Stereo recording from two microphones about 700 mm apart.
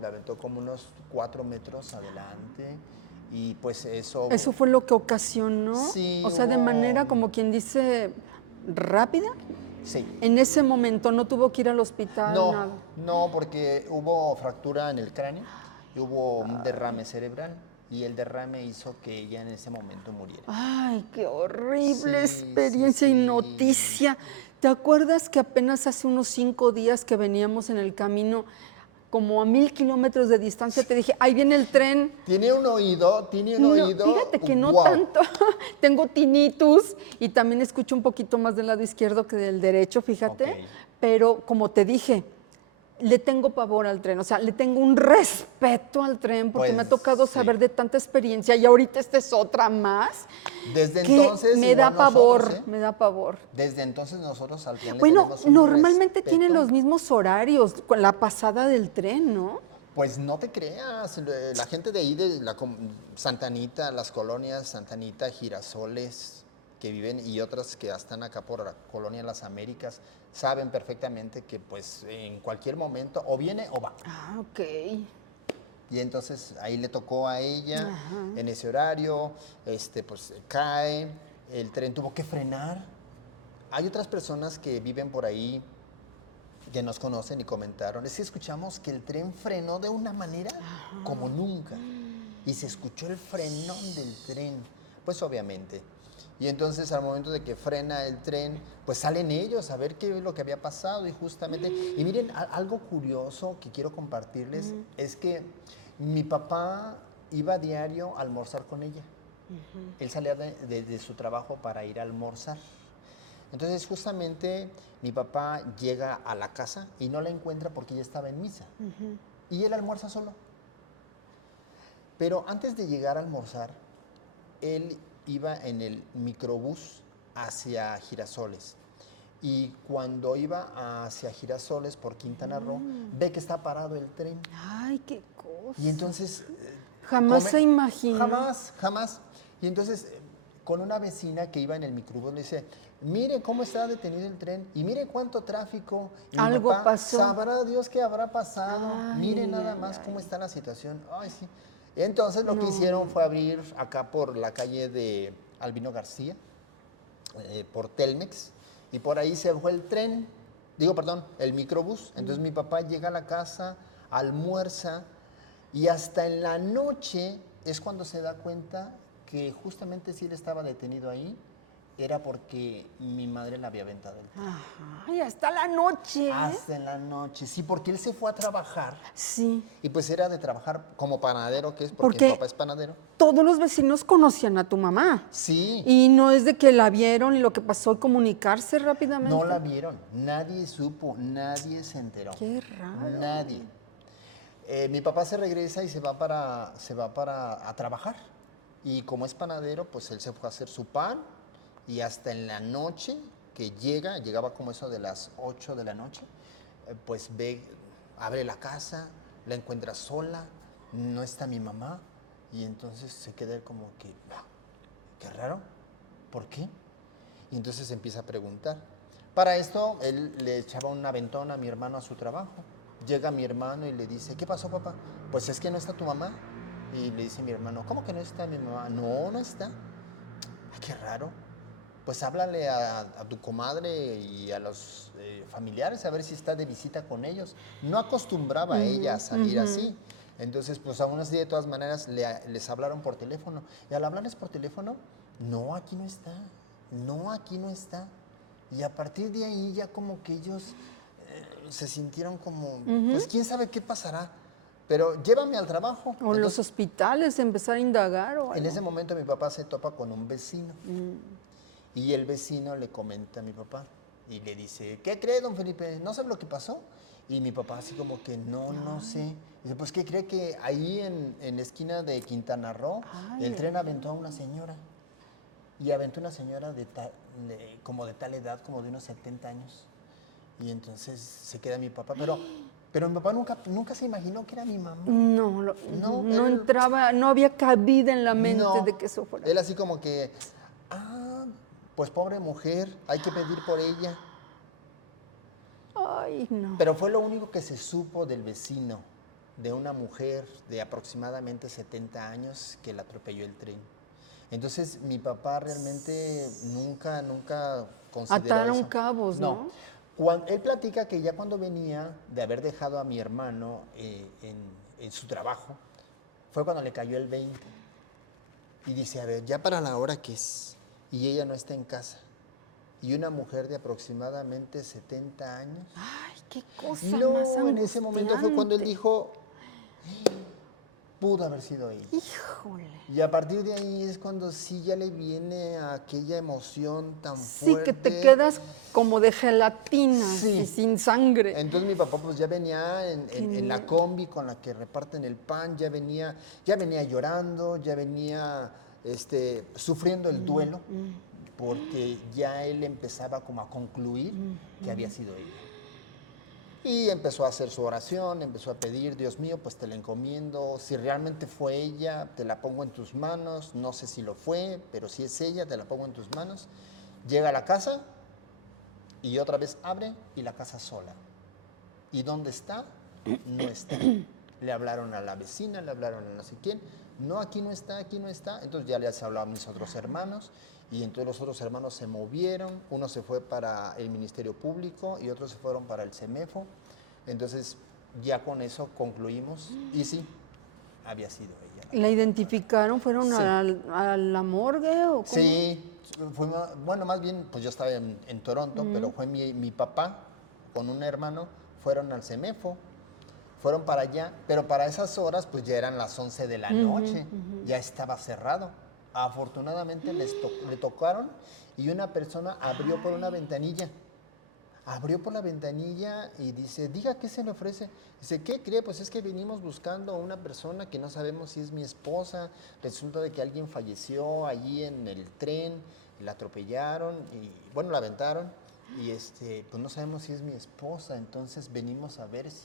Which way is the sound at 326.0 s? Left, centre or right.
Right.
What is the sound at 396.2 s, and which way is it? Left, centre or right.
A man's voice, left.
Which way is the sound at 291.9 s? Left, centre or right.
Left.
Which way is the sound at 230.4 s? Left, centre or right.
Left.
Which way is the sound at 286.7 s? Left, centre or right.
Right.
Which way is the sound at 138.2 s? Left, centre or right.
Left.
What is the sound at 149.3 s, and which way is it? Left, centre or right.
A man's voice, left.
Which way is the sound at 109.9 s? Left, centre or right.
Left.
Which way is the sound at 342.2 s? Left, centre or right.
Left.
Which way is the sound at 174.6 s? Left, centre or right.
Right.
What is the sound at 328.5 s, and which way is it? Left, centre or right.
A man's voice, left.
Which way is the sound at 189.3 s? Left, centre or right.
Left.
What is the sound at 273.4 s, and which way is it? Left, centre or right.
Speech, left.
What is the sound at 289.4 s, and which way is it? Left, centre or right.
A man's voice, left.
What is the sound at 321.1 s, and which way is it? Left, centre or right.
A man's voice, left.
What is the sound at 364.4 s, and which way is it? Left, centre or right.
A man's voice, left.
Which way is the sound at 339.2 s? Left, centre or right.
Right.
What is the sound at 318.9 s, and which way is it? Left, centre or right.
A man's voice, left.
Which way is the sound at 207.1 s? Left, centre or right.
Left.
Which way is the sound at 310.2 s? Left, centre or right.
Left.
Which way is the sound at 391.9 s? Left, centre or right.
Right.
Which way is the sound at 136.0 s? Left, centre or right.
Left.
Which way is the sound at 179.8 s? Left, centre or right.
Left.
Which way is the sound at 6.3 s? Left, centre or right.
Right.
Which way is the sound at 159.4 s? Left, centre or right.
Left.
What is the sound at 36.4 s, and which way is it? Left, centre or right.
A woman's voice, right.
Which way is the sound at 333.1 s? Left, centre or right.
Left.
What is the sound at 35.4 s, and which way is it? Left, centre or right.
A woman's voice, right.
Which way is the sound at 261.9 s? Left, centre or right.
Left.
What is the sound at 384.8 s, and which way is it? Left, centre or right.
A man's voice, left.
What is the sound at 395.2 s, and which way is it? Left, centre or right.
A man's voice, left.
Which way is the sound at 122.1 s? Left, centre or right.
Left.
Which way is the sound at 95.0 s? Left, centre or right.
Left.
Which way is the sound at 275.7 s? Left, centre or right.
Left.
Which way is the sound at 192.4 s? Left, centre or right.
Right.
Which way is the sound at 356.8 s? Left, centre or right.
Left.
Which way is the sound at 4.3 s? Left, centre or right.
Right.